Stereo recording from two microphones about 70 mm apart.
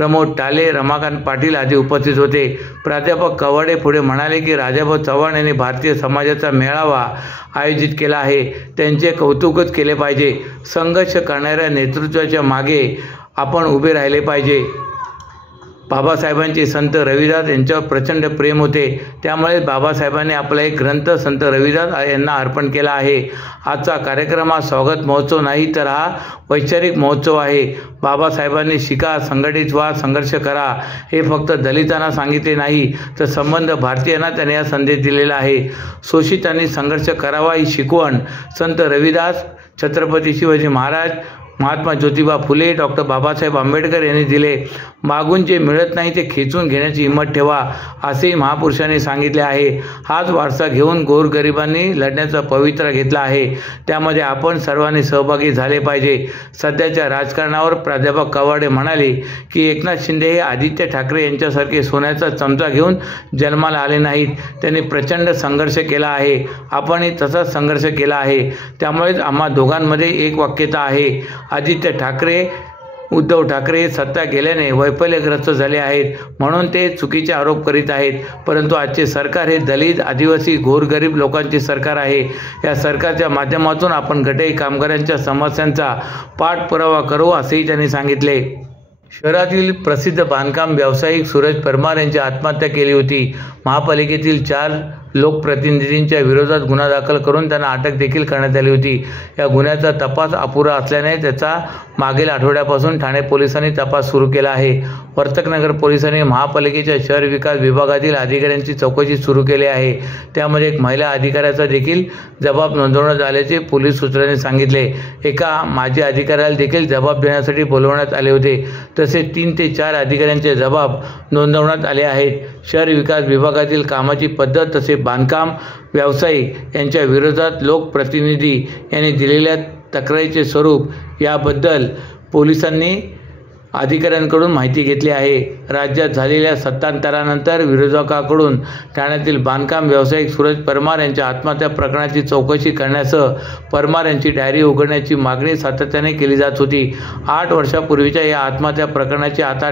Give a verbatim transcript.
प्रमोद टाले, रमाकांत पाटील आदी उपस्थित होते। प्राध्यापक कवाडे पुढे म्हणाले की राजाभाऊ चव्हाण यांनी भारतीय समाजाचा मेळावा आयोजित केला आहे, त्यांचे कौतुकच केले पाहिजे। संघर्ष करणाऱ्या नेतृत्वाच्या मागे आपण उभे राहिले पाहिजे। बाबासाहेबांचे संत रविदास यांच्यावर प्रचंड प्रेम होते, त्यामुळे बाबासाहेबांनी आपला एक ग्रंथ संत रविदास यांना अर्पण केला आहे। आजचा कार्यक्रम हा स्वागत महोत्सव नाही तर हा वैचारिक महोत्सव आहे। बाबासाहेबांनी शिका, संघटित व्हा, संघर्ष करा हे फक्त दलितांना सांगितले नाही तर संबंध भारतीयांना त्यांनी हा संदेश दिलेला आहे। शोषितांनी संघर्ष करावा ही शिकवण संत रविदास, छत्रपती शिवाजी महाराज, महात्मा ज्योतिबा फुले, डॉक्टर बाबासाहेब आंबेडकर यांनी दिले। मागून जे मिळत नाही ते खेचून घेण्याची हिंमत ठेवा असेही महापुरुषांनी सांगितले आहे। हाच वारसा घेऊन गोरगरिबांनी लढण्याचा पवित्रा घेतला आहे, त्यामध्ये आपण सर्वांनी सहभागी झाले पाहिजे। सध्याच्या राजकारणावर प्राध्यापक कवाडे म्हणाले की एकनाथ शिंदे हे आदित्य ठाकरे यांच्यासारखे सोन्याचा चमचा घेऊन जन्माला आले नाहीत, त्यांनी प्रचंड संघर्ष केला आहे, आपणही तसाच संघर्ष केला आहे, त्यामुळेच आम्हा दोघांमध्ये एक वाक्यता आहे। आदित्य ठाकरे, उद्धव ठाकरे सत्ता गेल्याने वैफल्यग्रस्त झाले आहेत म्हणून ते चुकीचे आरोप करीत आहेत, परंतु आजचे सरकार हे दलित, आदिवासी, गोरगरीब लोकांचे सरकार आहे। या सरकारच्या माध्यमातून आपण घटई कामगारांच्या समस्यांचा पाठपुरावा करू असेही त्यांनी सांगितले। शहरातील प्रसिद्ध बांधकाम व्यावसायिक सूरज परमार यांची आत्महत्या केली होती। महापालिकेतील चार लोकप्रतिनिधींच्या विरोधात गुन्हा दाखल करून त्यांना अटक देखील करण्यात आली होती। या गुन्ह्याचा तपास अपुरा असल्याने त्याचा मागील आठवड्यापासून ठाणे पोलिसांनी तपास सुरू केला आहे। वर्तकनगर पोलिसांनी महापालिकेच्या शहर विकास विभागातील अधिकाऱ्यांची चौकशी सुरू केली आहे, त्यामध्ये एक महिला अधिकाऱ्याचा देखील जबाब नोंदवण्यात आल्याचे पोलीस सूत्रांनी सांगितले। एका माजी अधिकाऱ्याला देखील जबाब देण्यासाठी बोलवण्यात आले होते, तसेच तीन ते चार अधिकाऱ्यांचे जबाब नोंदवण्यात आले आहेत। शहर विकास विभागातील कामाची पद्धत तसेच बांधकाम व्यावसायिक यांच्या विरोधात लोकप्रतिनिधी यांनी दिलेल्या तक्रारीचे स्वरूप याबद्दल पोलिसांनी अधिकाऱ्यांकडून माहिती घेतली आहे। राज्यात झालेल्या सत्तांतरानंतर विरोधकांकडून ठाण्यातील बांधकाम व्यावसायिक सूरज परमार यांच्या आत्महत्या प्रकरणाची चौकशी करण्यासह परमार यांची डायरी उघडण्याची मागणी सातत्याने केली जात होती। आठ वर्षापूर्वीच्या या आत्महत्या प्रकरणाची आता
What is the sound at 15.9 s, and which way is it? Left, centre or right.
A man's voice, right.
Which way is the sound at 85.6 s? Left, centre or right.
Right.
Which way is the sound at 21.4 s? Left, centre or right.
Right.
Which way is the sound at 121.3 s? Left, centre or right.
Right.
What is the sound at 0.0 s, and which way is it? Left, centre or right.
A man's voice, right.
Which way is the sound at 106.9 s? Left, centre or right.
Right.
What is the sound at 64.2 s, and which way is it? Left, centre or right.
A man's voice, right.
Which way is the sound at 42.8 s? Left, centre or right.
Right.